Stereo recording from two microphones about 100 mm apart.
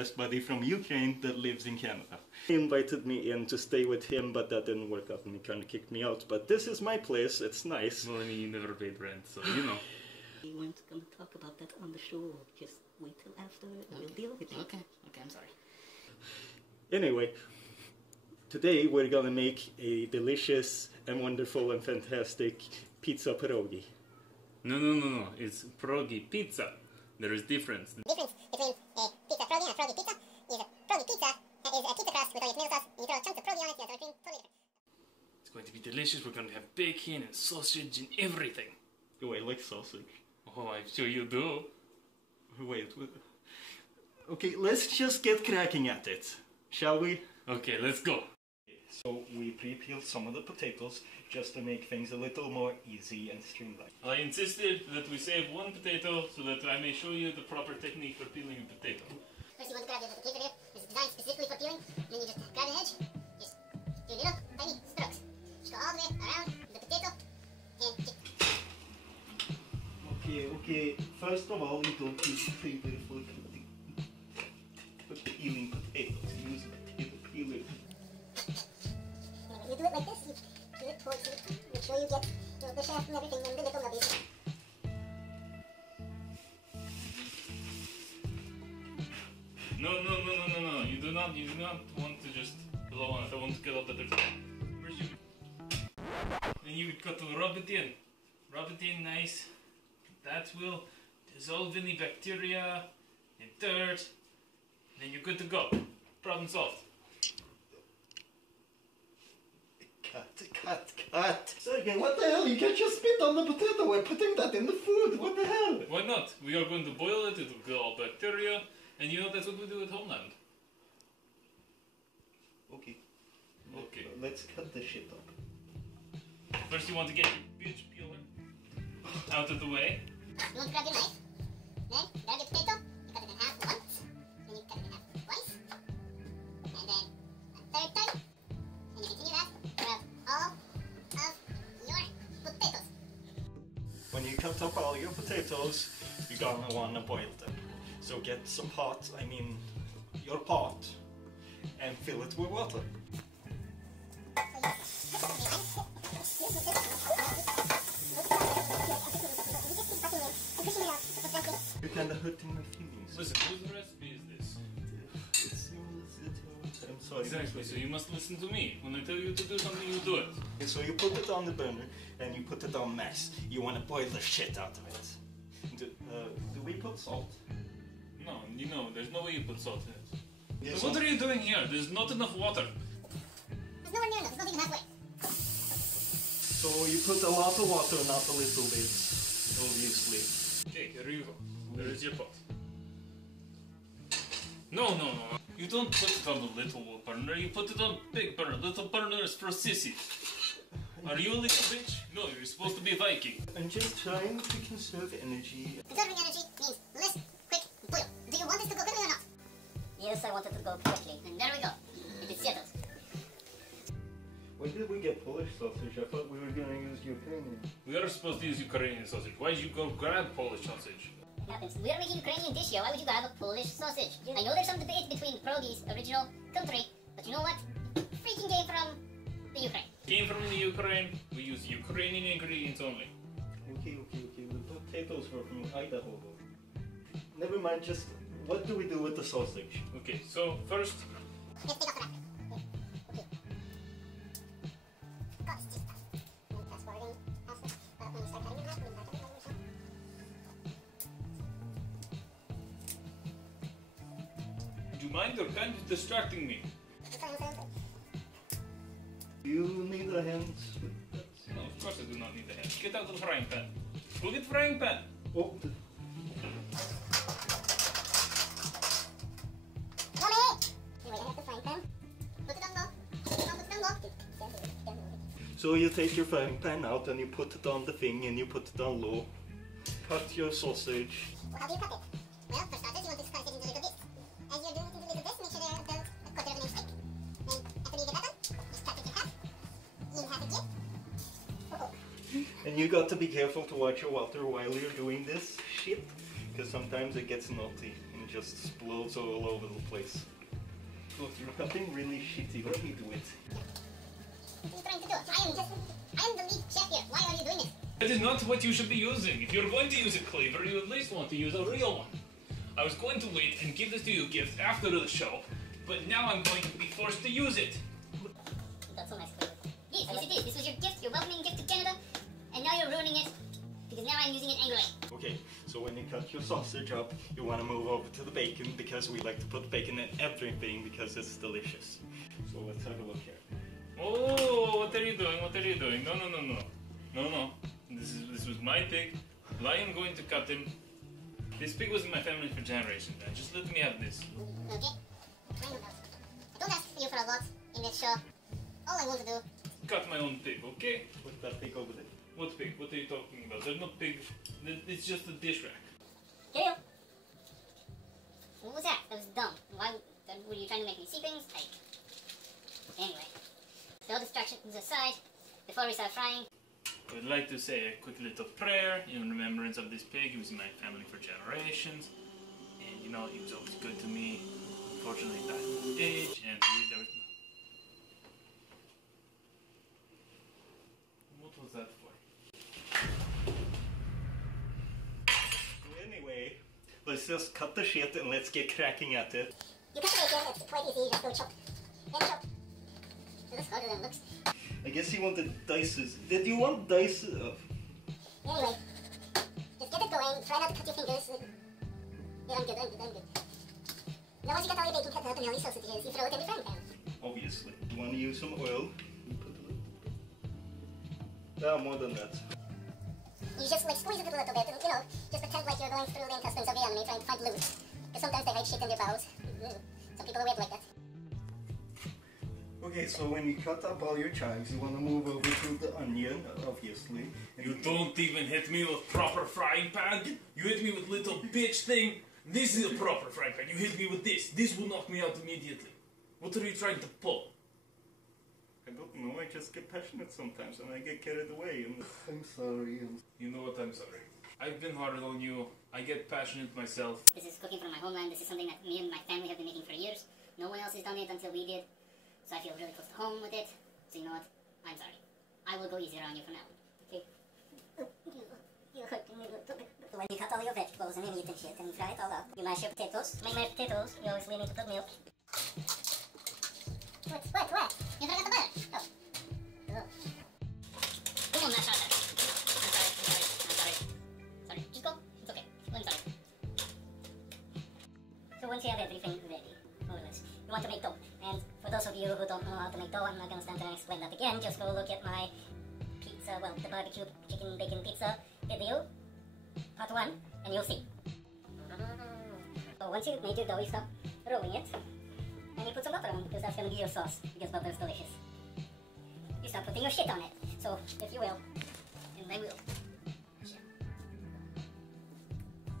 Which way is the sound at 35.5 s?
45° right (ahead or behind).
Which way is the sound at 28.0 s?
5° right (ahead or behind).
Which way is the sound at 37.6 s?
5° left (ahead or behind).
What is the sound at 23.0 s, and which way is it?
Speech, 10° left (ahead or behind).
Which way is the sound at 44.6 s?
15° right (ahead or behind).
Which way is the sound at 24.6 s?
20° right (ahead or behind).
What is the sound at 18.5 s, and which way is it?
Speech, 5° left (ahead or behind).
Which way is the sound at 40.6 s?
45° right (ahead or behind).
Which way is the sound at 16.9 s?
10° left (ahead or behind).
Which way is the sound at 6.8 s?
10° left (ahead or behind).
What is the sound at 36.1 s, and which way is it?
Speech, 40° right (ahead or behind).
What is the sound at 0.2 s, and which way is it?
Speech, 5° left (ahead or behind).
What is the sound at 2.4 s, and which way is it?
Speech, 10° left (ahead or behind).